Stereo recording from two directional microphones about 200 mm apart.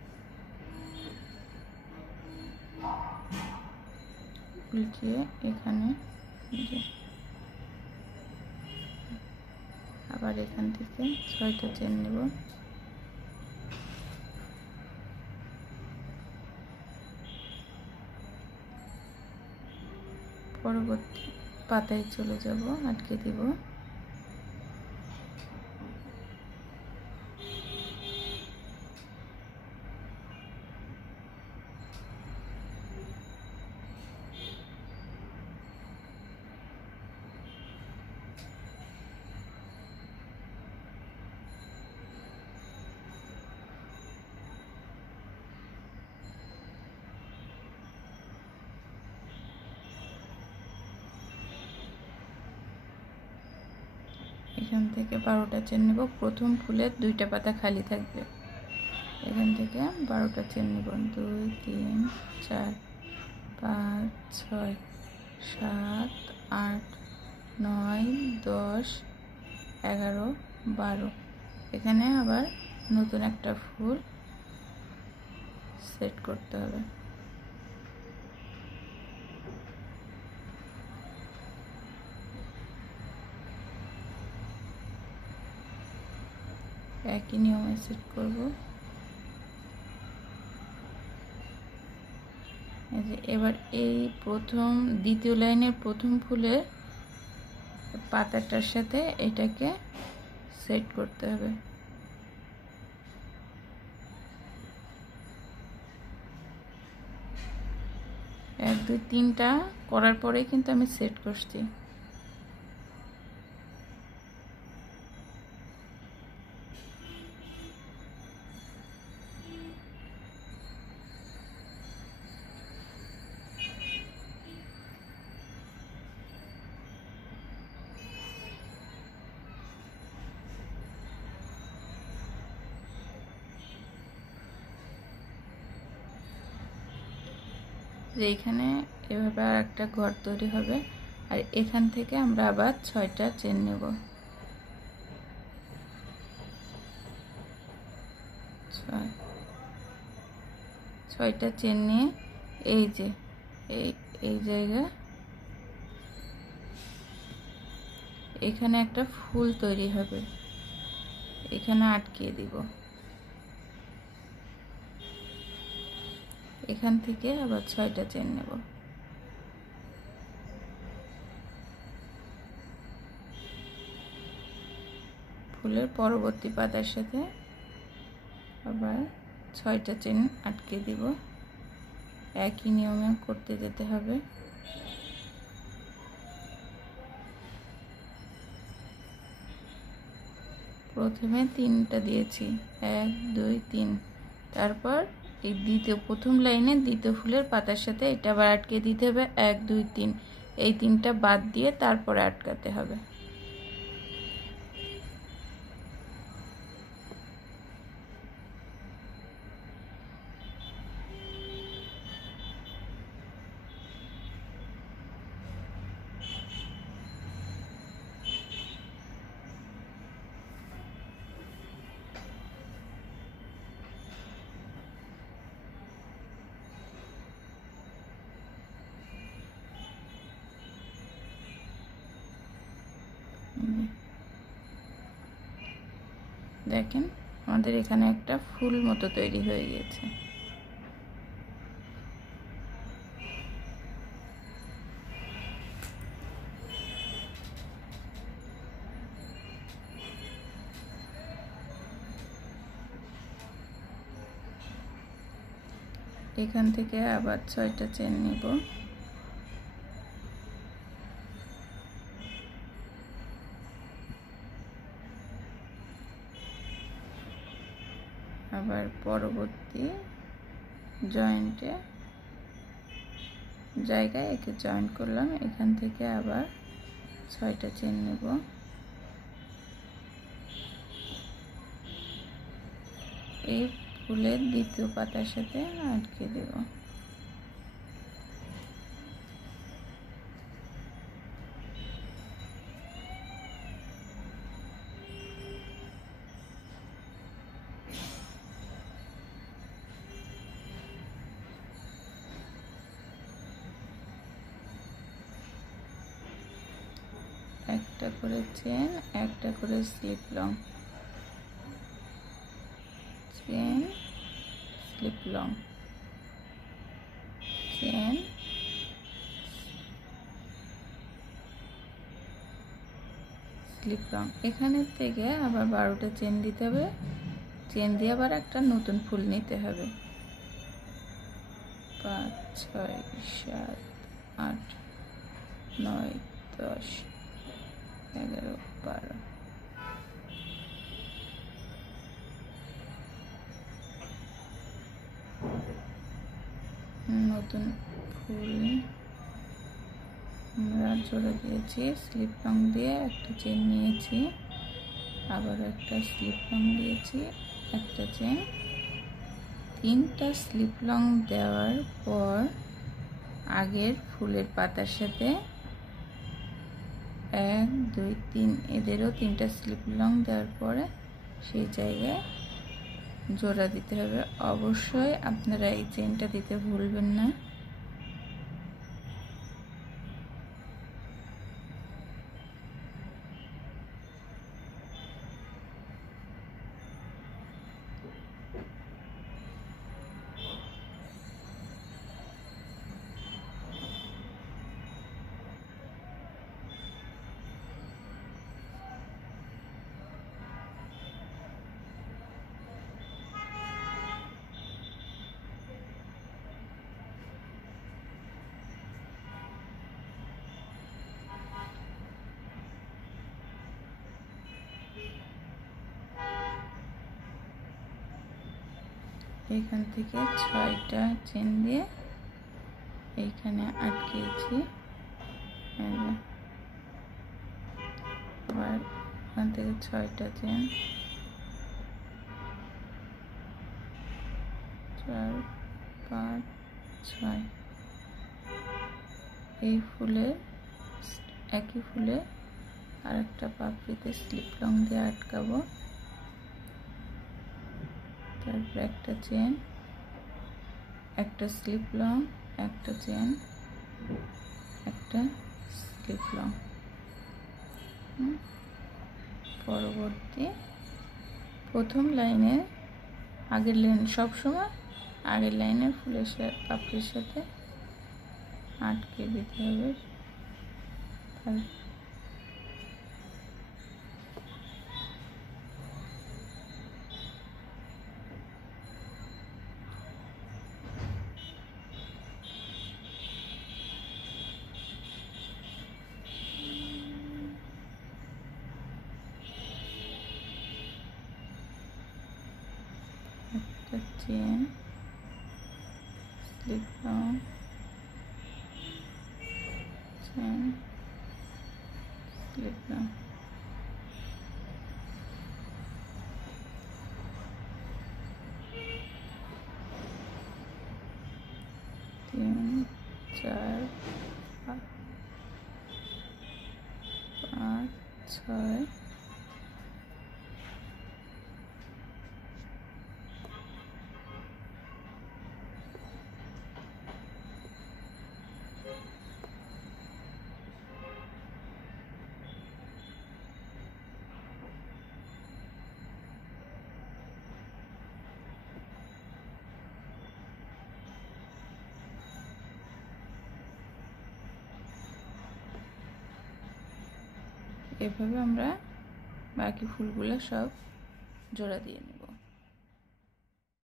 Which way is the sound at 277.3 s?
20° right (ahead or behind).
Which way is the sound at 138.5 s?
20° right (ahead or behind).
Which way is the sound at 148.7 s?
25° right (ahead or behind).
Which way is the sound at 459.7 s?
30° right (ahead or behind).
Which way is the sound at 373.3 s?
20° right (ahead or behind).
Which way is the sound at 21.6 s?
20° right (ahead or behind).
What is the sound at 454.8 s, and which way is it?
Speech, 20° right (ahead or behind).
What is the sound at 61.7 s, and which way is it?
A woman's voice, 20° right (ahead or behind).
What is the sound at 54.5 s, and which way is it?
A woman's voice, 25° right (ahead or behind).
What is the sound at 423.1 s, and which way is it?
Speech, 20° right (ahead or behind).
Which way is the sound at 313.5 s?
25° right (ahead or behind).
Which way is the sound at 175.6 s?
25° right (ahead or behind).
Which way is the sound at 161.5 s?
25° right (ahead or behind).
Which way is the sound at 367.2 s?
20° right (ahead or behind).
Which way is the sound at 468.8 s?
20° right (ahead or behind).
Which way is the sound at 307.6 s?
20° right (ahead or behind).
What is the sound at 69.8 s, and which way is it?
A woman's voice, 20° right (ahead or behind).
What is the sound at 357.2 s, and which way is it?
Speech, 25° right (ahead or behind).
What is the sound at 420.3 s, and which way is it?
Speech, 20° right (ahead or behind).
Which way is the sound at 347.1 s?
20° right (ahead or behind).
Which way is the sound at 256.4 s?
20° right (ahead or behind).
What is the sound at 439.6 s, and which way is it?
Speech, 20° right (ahead or behind).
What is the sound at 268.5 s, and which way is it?
Speech, 15° right (ahead or behind).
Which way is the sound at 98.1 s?
20° right (ahead or behind).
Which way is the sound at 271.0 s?
20° right (ahead or behind).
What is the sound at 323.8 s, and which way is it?
Speech, 20° right (ahead or behind).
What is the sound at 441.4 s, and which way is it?
Speech, 20° right (ahead or behind).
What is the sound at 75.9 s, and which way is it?
Speech, 20° right (ahead or behind).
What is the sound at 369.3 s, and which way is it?
Speech, 20° right (ahead or behind).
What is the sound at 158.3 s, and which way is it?
A woman's voice, 20° right (ahead or behind).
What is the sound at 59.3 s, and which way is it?
A woman's voice, 20° right (ahead or behind).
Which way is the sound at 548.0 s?
25° right (ahead or behind).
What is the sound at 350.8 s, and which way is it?
Speech, 25° right (ahead or behind).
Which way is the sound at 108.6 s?
20° right (ahead or behind).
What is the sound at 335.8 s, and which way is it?
Speech, 25° right (ahead or behind).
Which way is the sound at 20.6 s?
20° right (ahead or behind).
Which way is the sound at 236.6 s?
20° right (ahead or behind).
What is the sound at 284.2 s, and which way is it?
Speech, 20° right (ahead or behind).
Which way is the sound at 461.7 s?
20° right (ahead or behind).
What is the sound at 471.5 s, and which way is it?
Speech, 20° right (ahead or behind).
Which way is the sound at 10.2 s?
15° right (ahead or behind).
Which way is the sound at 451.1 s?
25° right (ahead or behind).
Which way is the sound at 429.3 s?
20° right (ahead or behind).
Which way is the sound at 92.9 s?
25° right (ahead or behind).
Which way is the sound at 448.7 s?
20° right (ahead or behind).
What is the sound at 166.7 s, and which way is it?
Speech, 25° right (ahead or behind).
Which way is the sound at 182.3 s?
25° right (ahead or behind).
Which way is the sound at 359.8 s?
25° right (ahead or behind).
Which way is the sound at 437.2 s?
20° right (ahead or behind).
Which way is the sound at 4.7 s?
20° right (ahead or behind).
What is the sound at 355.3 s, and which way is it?
Speech, 20° right (ahead or behind).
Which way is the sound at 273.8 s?
20° right (ahead or behind).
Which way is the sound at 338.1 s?
25° right (ahead or behind).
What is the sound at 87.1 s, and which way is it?
Speech, 20° right (ahead or behind).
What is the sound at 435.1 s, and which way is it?
Speech, 20° right (ahead or behind).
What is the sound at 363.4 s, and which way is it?
Speech, 20° right (ahead or behind).